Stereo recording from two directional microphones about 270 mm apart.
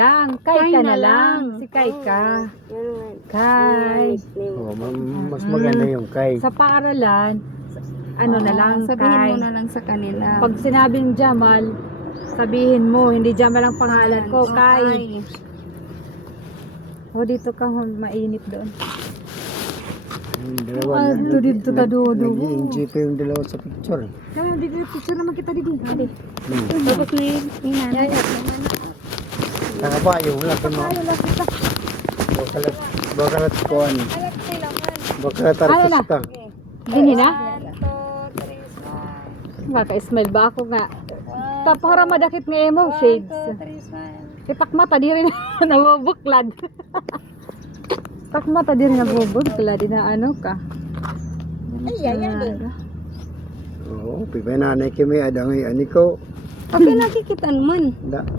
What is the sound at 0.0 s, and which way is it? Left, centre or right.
Speech, left.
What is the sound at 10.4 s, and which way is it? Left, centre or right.
Speech, left.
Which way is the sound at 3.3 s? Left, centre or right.
Left.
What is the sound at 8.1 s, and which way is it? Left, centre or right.
A woman's voice, left.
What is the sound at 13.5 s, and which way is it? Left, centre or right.
A woman's voice, left.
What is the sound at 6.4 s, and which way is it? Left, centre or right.
Speech, left.